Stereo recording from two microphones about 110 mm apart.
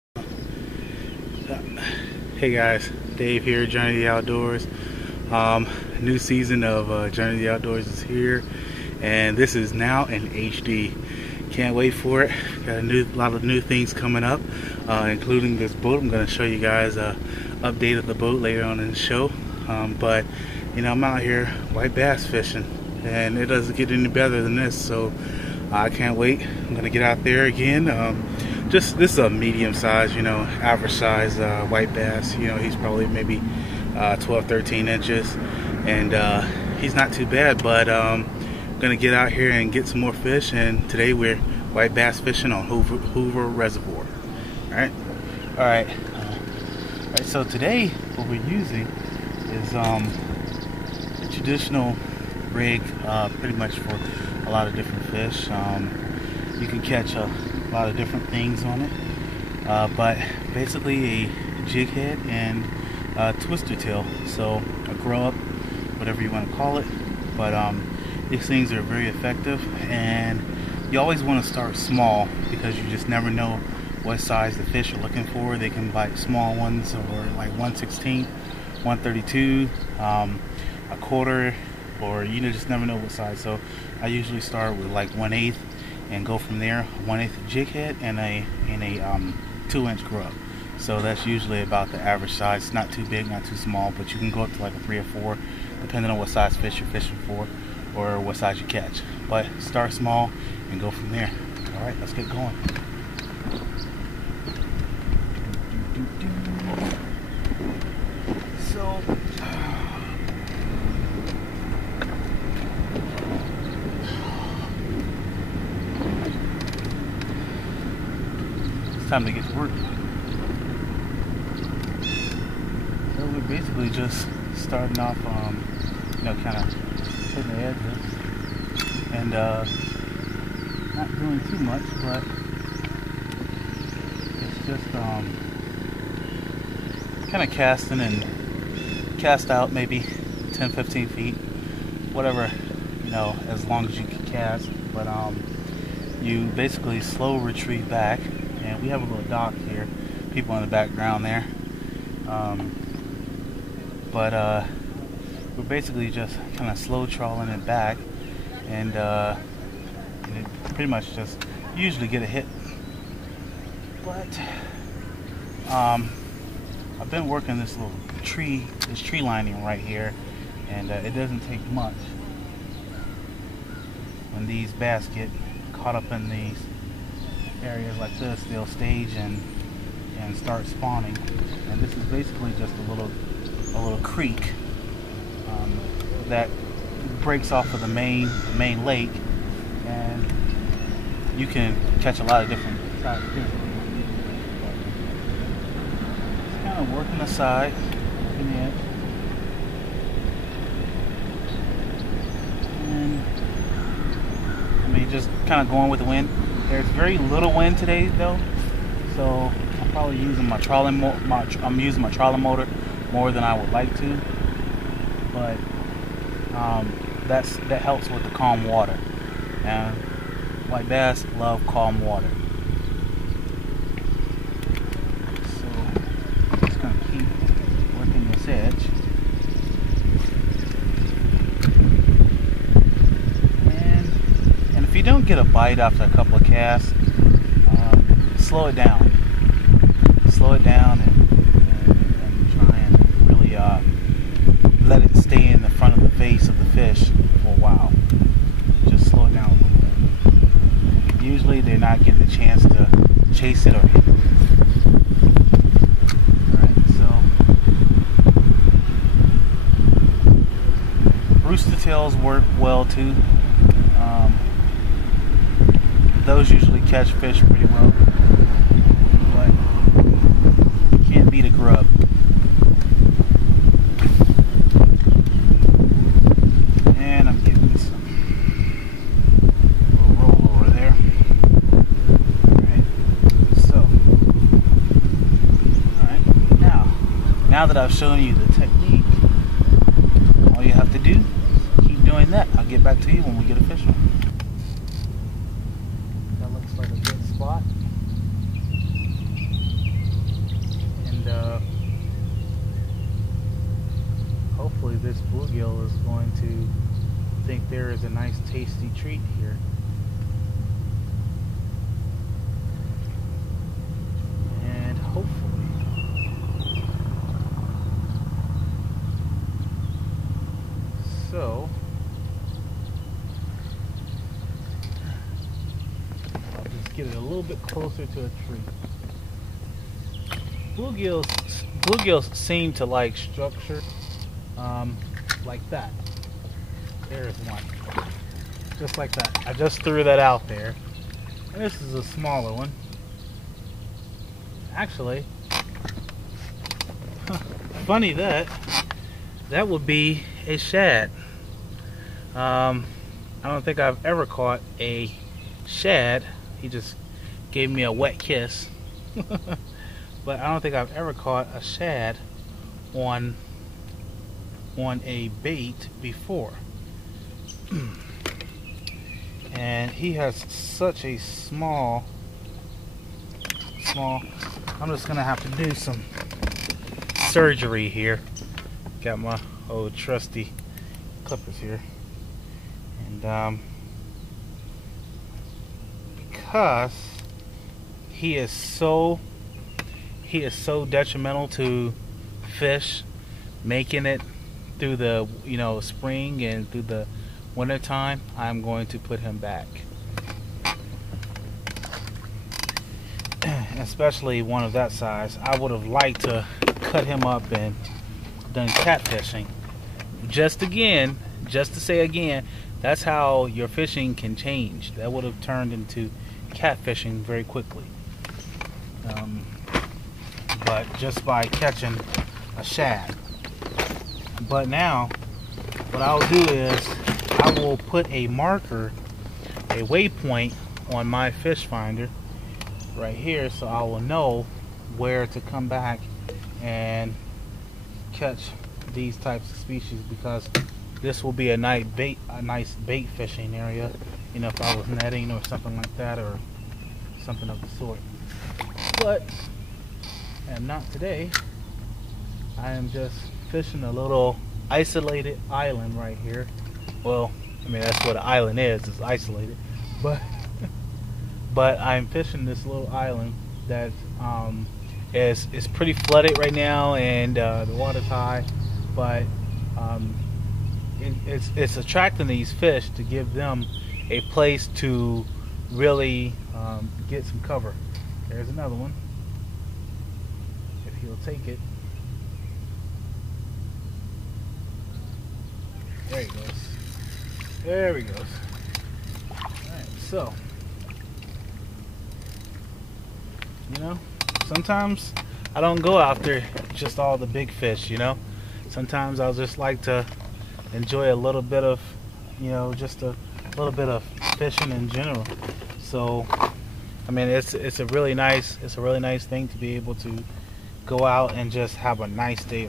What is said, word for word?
Hey guys, Dave here, Journey to the Outdoors. Um, new season of uh, Journey to the Outdoors is here, and this is now in H D. Can't wait for it. Got a new, lot of new things coming up, uh, including this boat. I'm going to show you guys a update of the boat later on in the show. Um, but you know, I'm out here white bass fishing, and it doesn't get any better than this. So I can't wait. I'm going to get out there again. Um, Just this is a medium size, you know, average size uh, white bass. You know, he's probably maybe uh, twelve, thirteen inches, and uh, he's not too bad. But um, I'm gonna get out here and get some more fish. And today we're white bass fishing on Hoover, Hoover Reservoir. All right, all right. All right. So today what we're using is um, a traditional rig, uh, pretty much for a lot of different fish. Um, you can catch a A lot of different things on it, uh, but basically a jig head and a twister tail, so a grow up, whatever you want to call it. But um, these things are very effective, and you always want to start small because you just never know what size the fish are looking for. They can bite small ones, or like one sixteenth, one thirty-two, um, a quarter, or you know, just never know what size. So I usually start with like one eighth and go from there. One eighth jig head and a and a um, two inch grub. So that's usually about the average size. Not too big, not too small, but you can go up to like a three or four, depending on what size fish you're fishing for or what size you catch. But start small and go from there. All right, let's get going. So. Time to get to work. So we're basically just starting off, um, you know, kind of hitting the edges and uh, not doing too much, but it's just um, kind of casting and cast out maybe ten, fifteen feet, whatever, you know, as long as you can cast. But um, you basically slow retreat back. And we have a little dock here, people in the background there. Um, but uh, we're basically just kind of slow trawling it back, and, uh, and it pretty much just usually get a hit. But um, I've been working this little tree, this tree lining right here, and uh, it doesn't take much when these bass get caught up in these areas like this. They'll stage and and start spawning, and this is basically just a little a little creek um, that breaks off of the main the main lake, and you can catch a lot of different types of fish. Just kind of working the side, working the edge, and I mean just kind of going with the wind. There's very little wind today, though, so I'm probably using my trolling mo my, I'm using my trolling motor more than I would like to, but um, that's that helps with the calm water, and white bass love calm water. So I'm just gonna keep working this edge. If you don't get a bite after a couple of casts, um, slow it down. Slow it down and, and, and try and really uh, let it stay in the front of the face of the fish for a while. Just slow it down a little bit. Usually they're not getting a chance to chase it or hit it. Alright, so rooster tails work well too. Um, Those usually catch fish pretty well, but you can't beat a grub. And I'm getting some little roll over there. Alright, so, alright, now, now that I've shown you the technique, all you have to do is keep doing that. I'll get back to you when we get a fish on. Like a good spot, and uh, hopefully this bluegill is going to think there is a nice tasty treat here. And hopefully so get it a little bit closer to a tree. Bluegills, bluegills seem to like structure um, like that. There's one, just like that. I just threw that out there, and this is a smaller one. Actually, huh, funny that that would be a shad. Um, I don't think I've ever caught a shad. He just gave me a wet kiss. But I don't think I've ever caught a shad on on a bait before. And he has such a small small I'm just gonna have to do some surgery here. Got my old trusty clippers here, and um because he is so he is so detrimental to fish, making it through the you know spring and through the winter time, I'm going to put him back. Especially one of that size. I would have liked to cut him up and done catfishing. Just again, just to say again, that's how your fishing can change. That would have turned into catfishing very quickly. Um, but just by catching a shad. But now, what I'll do is I will put a marker, a waypoint on my fish finder right here, so I will know where to come back and catch these types of species, because this will be a nice bait, a nice bait fishing area. You know, if I was netting or something like that, or something of the sort. But and not today. I am just fishing a little isolated island right here. Well, I mean that's what an island is. It's isolated, but but I'm fishing this little island that um, is is pretty flooded right now, and uh, the water's high, but um, it, it's it's attracting these fish to give them a place to really um, get some cover. There's another one. If he'll take it. There he goes. There he goes. Alright, so you know, sometimes I don't go after just all the big fish, you know. Sometimes I'll just like to enjoy a little bit of, you know, just a little bit of fishing in general. So I mean, it's it's a really nice it's a really nice thing to be able to go out and just have a nice day of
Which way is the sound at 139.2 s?
5° right (ahead or behind).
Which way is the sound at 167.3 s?
5° right (ahead or behind).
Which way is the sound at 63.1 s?
5° right (ahead or behind).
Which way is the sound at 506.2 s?
10° left (ahead or behind).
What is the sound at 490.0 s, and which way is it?
Speech, centre (ahead or behind).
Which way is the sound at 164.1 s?
5° right (ahead or behind).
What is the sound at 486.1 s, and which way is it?
Speech, centre (ahead or behind).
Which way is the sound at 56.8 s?
10° right (ahead or behind).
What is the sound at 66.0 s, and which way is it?
Speech, 10° right (ahead or behind).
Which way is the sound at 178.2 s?
10° right (ahead or behind).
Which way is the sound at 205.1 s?
10° right (ahead or behind).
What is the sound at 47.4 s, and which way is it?
Speech, 10° right (ahead or behind).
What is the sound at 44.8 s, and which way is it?
Speech, 5° left (ahead or behind).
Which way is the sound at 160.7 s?
10° right (ahead or behind).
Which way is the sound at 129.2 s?
5° right (ahead or behind).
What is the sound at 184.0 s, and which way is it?
Speech, 10° right (ahead or behind).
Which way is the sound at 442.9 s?
10° right (ahead or behind).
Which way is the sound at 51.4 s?
10° right (ahead or behind).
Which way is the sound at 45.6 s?
5° right (ahead or behind).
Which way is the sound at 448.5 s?
5° right (ahead or behind).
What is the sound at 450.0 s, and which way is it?
Speech, 5° right (ahead or behind).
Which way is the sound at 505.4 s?
5° left (ahead or behind).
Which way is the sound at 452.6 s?
5° left (ahead or behind).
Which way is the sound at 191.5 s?
10° right (ahead or behind).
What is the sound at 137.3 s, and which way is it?
Speech, 10° right (ahead or behind).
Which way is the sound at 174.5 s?
10° right (ahead or behind).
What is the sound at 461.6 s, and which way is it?
Speech, 10° right (ahead or behind).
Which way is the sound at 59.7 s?
10° right (ahead or behind).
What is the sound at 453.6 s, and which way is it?
Speech, 5° right (ahead or behind).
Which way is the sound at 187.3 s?
10° right (ahead or behind).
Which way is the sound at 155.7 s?
10° right (ahead or behind).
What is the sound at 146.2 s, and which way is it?
Speech, 10° right (ahead or behind).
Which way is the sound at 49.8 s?
15° right (ahead or behind).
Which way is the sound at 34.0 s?
5° left (ahead or behind).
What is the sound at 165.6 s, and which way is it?
Speech, 5° right (ahead or behind).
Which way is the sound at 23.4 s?
5° left (ahead or behind).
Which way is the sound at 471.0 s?
10° right (ahead or behind).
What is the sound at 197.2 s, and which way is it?
Speech, 10° right (ahead or behind).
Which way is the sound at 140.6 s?
5° right (ahead or behind).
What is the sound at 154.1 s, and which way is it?
Speech, 5° right (ahead or behind).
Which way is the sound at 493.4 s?
5° right (ahead or behind).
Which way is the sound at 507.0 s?
10° right (ahead or behind).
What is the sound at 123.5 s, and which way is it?
Speech, 5° right (ahead or behind).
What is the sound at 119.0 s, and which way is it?
Speech, 5° right (ahead or behind).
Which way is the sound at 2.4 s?
5° left (ahead or behind).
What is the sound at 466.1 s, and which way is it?
Speech, 5° right (ahead or behind).